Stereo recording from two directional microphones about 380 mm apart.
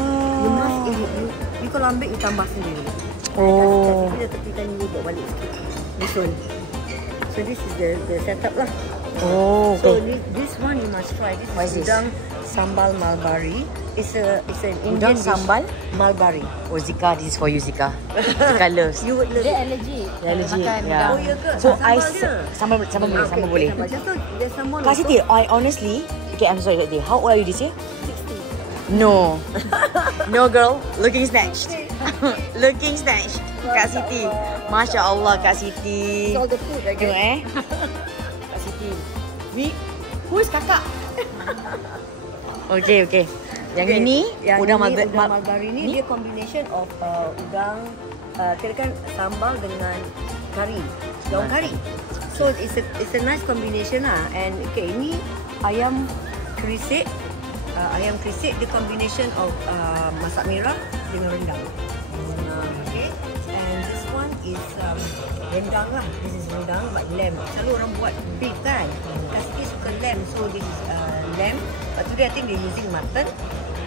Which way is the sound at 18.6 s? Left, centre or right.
Centre.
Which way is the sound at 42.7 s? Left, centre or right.
Right.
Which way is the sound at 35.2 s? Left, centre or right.
Centre.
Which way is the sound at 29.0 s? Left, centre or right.
Centre.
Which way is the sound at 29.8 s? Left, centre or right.
Centre.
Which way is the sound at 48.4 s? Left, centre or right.
Centre.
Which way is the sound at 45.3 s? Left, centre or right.
Right.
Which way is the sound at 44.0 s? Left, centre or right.
Centre.